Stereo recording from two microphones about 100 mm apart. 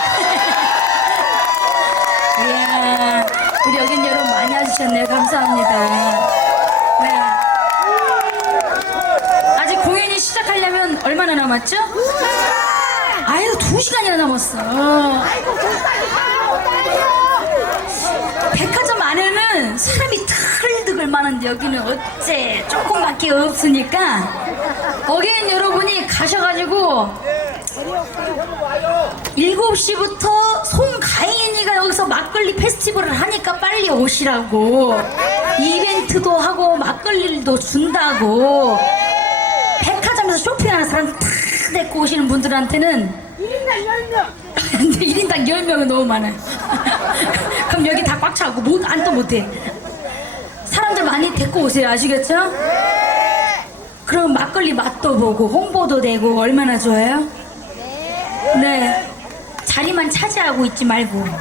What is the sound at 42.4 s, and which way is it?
Speech, 20° left (ahead or behind).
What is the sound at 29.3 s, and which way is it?
Speech, 20° left (ahead or behind).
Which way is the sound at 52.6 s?
35° left (ahead or behind).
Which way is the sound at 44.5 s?
20° left (ahead or behind).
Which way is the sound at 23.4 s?
20° left (ahead or behind).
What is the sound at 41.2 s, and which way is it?
Music, 20° left (ahead or behind).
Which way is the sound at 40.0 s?
20° left (ahead or behind).